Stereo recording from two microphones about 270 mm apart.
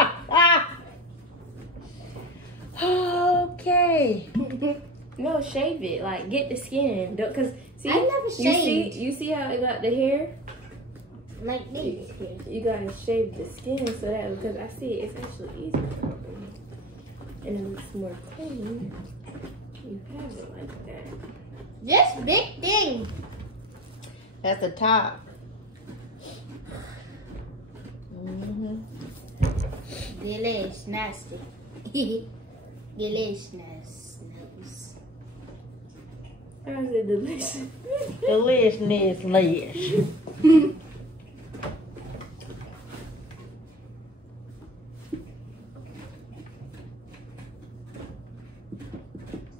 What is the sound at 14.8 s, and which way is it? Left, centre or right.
A child's voice, centre.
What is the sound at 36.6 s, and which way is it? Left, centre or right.
Speech, centre.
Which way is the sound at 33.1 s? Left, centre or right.
Centre.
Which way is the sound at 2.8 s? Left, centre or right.
Centre.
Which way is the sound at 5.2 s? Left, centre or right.
Centre.